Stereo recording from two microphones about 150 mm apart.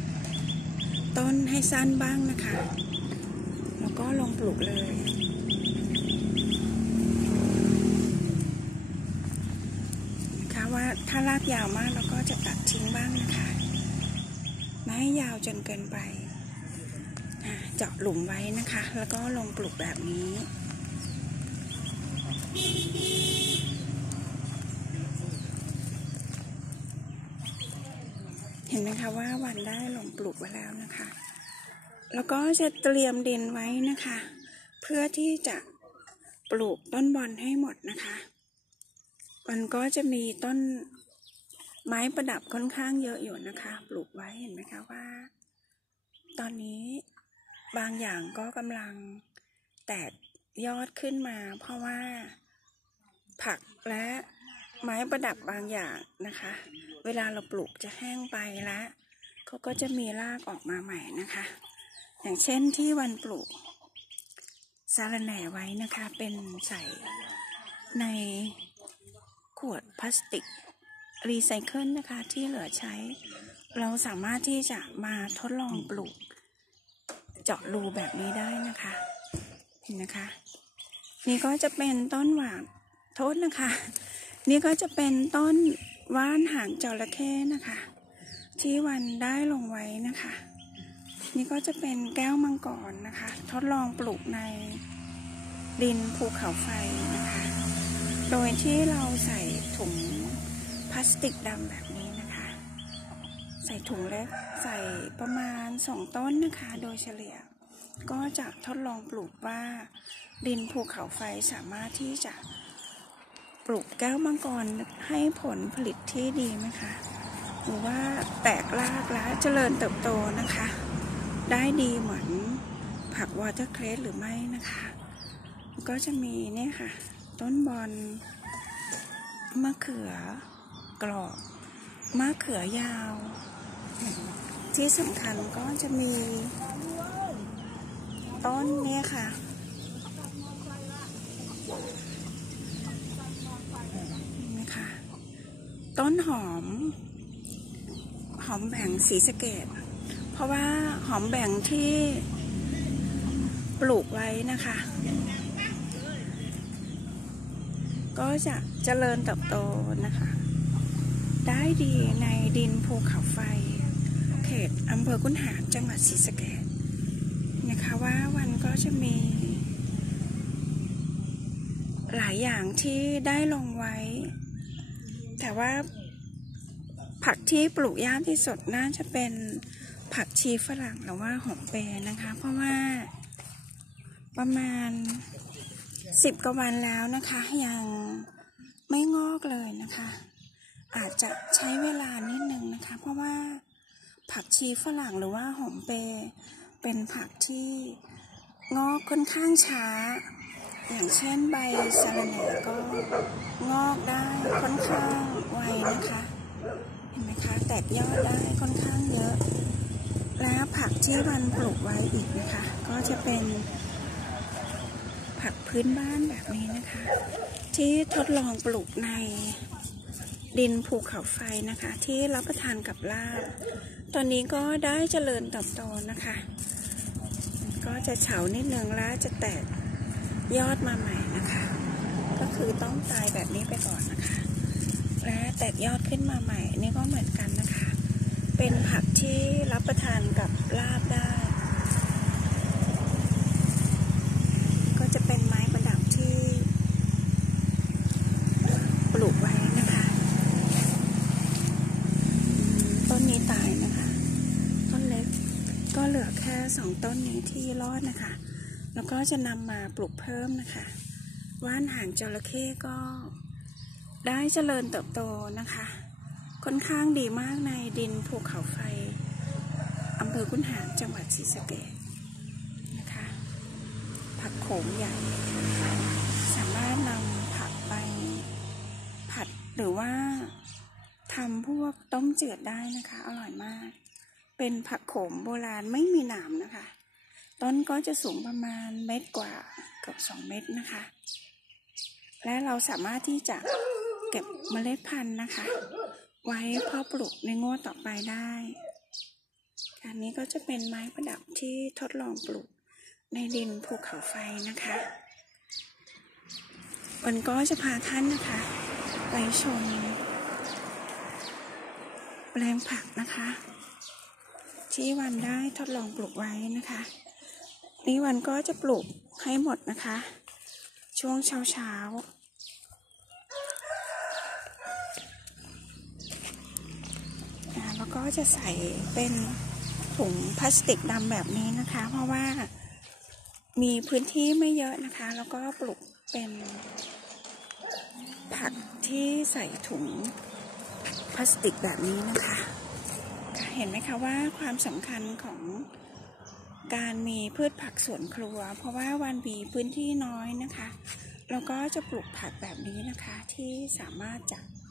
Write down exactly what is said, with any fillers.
ต้นให้สั้นบ้างนะคะแล้วก็ลงปลูกเลยค่ะว่าถ้ารากยาวมากเราก็จะตัดทิ้งบ้างนะคะไม่ให้ยาวจนเกินไปเจาะหลุมไว้นะคะแล้วก็ลงปลูกแบบนี้เห็นไหมคะว่าวันได้ลงปลูกไว้แล้วนะคะแล้วก็จะเตรียมดินไว้นะคะเพื่อที่จะปลูกต้นบอนให้หมดนะคะมันก็จะมีต้นไม้ประดับค่อนข้างเยอะอยู่นะคะปลูกไว้เห็นไหมคะว่าตอนนี้บางอย่างก็กำลังแตกยอดขึ้นมาเพราะว่าผักและไม้ประดับบางอย่างนะคะเวลาเราปลูกจะแห้งไปแล้วเขาก็จะมีรากออกมาใหม่นะคะอย่างเช่นที่วันปลูกสาระแหน่ไว้นะคะเป็นใส่ในขวดพลาสติกรีไซเคิลนะคะที่เหลือใช้เราสามารถที่จะมาทดลองปลูกเจาะรูแบบนี้ได้นะคะเห็นนะคะนี่ก็จะเป็นต้นหวานโทษนะคะนี่ก็จะเป็นต้นว่านหางจระเข้นะคะที่วันได้ลงไว้นะคะนี่ก็จะเป็นแก้วมังกรนะคะทดลองปลูกในดินภูเขาไฟนะคะโดยที่เราใส่ถุงพลาสติกดำแบบนี้นะคะใส่ถุงเล็กใส่ประมาณสองต้นนะคะโดยเฉลี่ยก็จะทดลองปลูกว่าดินภูเขาไฟสามารถที่จะปลูกแก้วมังกรให้ผลผลิตที่ดีไหมคะหรือว่าแตกรากและเจริญเติบโตนะคะได้ดีเหมือนผักวอเตอร์เครสหรือไม่นะคะก็จะมีเนี่ยค่ะต้นบอนมะเขือกรอบมะเขือยาวที่สำคัญก็จะมีต้นเนี่ยค่ะนะคะต้นหอมหอมแบ่งศรีสะเกษเพราะว่าหอมแบ่งที่ปลูกไว้นะคะก็จะเจริญเติบโตนะคะได้ดีในดินภูเขาไฟเขตอำเภอขุนหารจังหวัดศรีสะเกษนะคะว่าวันก็จะมีหลายอย่างที่ได้ลงไว้แต่ว่าผักที่ปลูกยากที่สุดน่าจะเป็นผักชีฝรั่งหรือว่าหอมเปรย์นะคะเพราะว่าประมาณสิบกว่าวันแล้วนะคะยังไม่งอกเลยนะคะ อาจจะใช้เวลานิดนึงนะคะเพราะว่าผักชีฝรั่งหรือว่าหอมเปรย์เป็นผักที่งอกค่อนข้างช้าอย่างเช่นใบสะระแหน่ก็งอกได้ค่อนข้างไวนะคะเห็นไหมคะแตกยอดได้ค่อนข้างเยอะแล้วผักที่มันปลูกไว้อีกนะคะก็จะเป็นผักพื้นบ้านแบบนี้นะคะที่ทดลองปลูกในดินภูเขาไฟนะคะที่รับประทานกับลาบตอนนี้ก็ได้เจริญเติบโตนะคะก็จะเฉานิดนึงแล้วจะแตกยอดมาใหม่นะคะก็คือต้องตายแบบนี้ไปก่อนนะคะและแตกยอดขึ้นมาใหม่นี่ก็เหมือนกันนะคะเป็นผักที่รับประทานกับลาบได้ก็จะเป็นไม้ประดับที่ปลูกไว้นะคะต้นนี้ตายนะคะต้นเล็กก็เหลือแค่สองต้นนี้ที่รอดนะคะแล้วก็จะนำมาปลูกเพิ่มนะคะว่านหางจระเข้ก็ได้เจริญเติบโตนะคะค่อนข้างดีมากในดินภูเขาไฟอำเภอขุนหารจังหวัดศรีสะเกษนะคะผักโขมใหญ่สามารถนำผักไปผัดหรือว่าทำพวกต้มจืดได้นะคะอร่อยมากเป็นผักโขมโบราณไม่มีหนามนะคะต้นก็จะสูงประมาณเมตรกว่าเกือบสองเมตรนะคะและเราสามารถที่จะเก็บเมล็ดพันธุ์นะคะไว้เพาะปลูกในงวดต่อไปได้อันนี้ก็จะเป็นไม้ประดับที่ทดลองปลูกในดินภูเขาไฟนะคะวันก็จะพาท่านนะคะไปชมแปลงผักนะคะที่วันได้ทดลองปลูกไว้นะคะนี้วันก็จะปลูกให้หมดนะคะช่วงเช้าเช้าแล้วก็จะใส่เป็นถุงพลาสติกดำแบบนี้นะคะเพราะว่ามีพื้นที่ไม่เยอะนะคะแล้วก็ปลูกเป็นผักที่ใส่ถุงพลาสติกแบบนี้นะคะเห็นไหมคะว่าความสำคัญของการมีพืชผักสวนครัวเพราะว่าวันมีพื้นที่น้อยนะคะแล้วก็จะปลูกผักแบบนี้นะคะที่สามารถจะ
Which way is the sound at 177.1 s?
10° left (ahead or behind).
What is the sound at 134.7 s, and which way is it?
A woman's voice, 20° left (ahead or behind).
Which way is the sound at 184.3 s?
5° left (ahead or behind).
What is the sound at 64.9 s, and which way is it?
Speech, 20° left (ahead or behind).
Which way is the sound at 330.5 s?
5° right (ahead or behind).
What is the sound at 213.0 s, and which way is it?
Speech, 20° left (ahead or behind).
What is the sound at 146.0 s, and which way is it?
Speech, 10° left (ahead or behind).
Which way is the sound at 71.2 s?
5° left (ahead or behind).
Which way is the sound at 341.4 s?
15° left (ahead or behind).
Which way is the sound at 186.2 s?
15° left (ahead or behind).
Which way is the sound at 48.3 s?
10° left (ahead or behind).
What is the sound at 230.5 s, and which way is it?
Speech, 10° left (ahead or behind).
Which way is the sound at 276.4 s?
40° right (ahead or behind).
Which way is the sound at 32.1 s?
10° left (ahead or behind).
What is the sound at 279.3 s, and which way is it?
Music, 15° left (ahead or behind).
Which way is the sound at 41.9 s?
10° left (ahead or behind).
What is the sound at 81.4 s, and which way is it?
A woman's voice, 5° right (ahead or behind).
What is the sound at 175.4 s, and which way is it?
Speech, 10° left (ahead or behind).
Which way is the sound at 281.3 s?
10° left (ahead or behind).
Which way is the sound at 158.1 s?
Centre (ahead or behind).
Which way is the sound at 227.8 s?
10° left (ahead or behind).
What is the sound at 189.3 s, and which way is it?
Speech, 30° left (ahead or behind).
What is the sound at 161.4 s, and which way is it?
Speech, 5° left (ahead or behind).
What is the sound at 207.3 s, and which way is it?
Speech, 30° left (ahead or behind).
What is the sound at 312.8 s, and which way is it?
Speech, centre (ahead or behind).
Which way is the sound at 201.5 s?
25° left (ahead or behind).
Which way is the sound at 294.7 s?
10° left (ahead or behind).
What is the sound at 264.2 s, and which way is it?
A woman's voice, 10° left (ahead or behind).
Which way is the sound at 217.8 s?
Centre (ahead or behind).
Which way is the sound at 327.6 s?
5° right (ahead or behind).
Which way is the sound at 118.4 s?
5° right (ahead or behind).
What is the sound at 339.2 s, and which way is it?
Speech, 10° left (ahead or behind).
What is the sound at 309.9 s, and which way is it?
Music, 35° right (ahead or behind).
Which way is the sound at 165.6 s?
Centre (ahead or behind).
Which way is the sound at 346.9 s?
5° left (ahead or behind).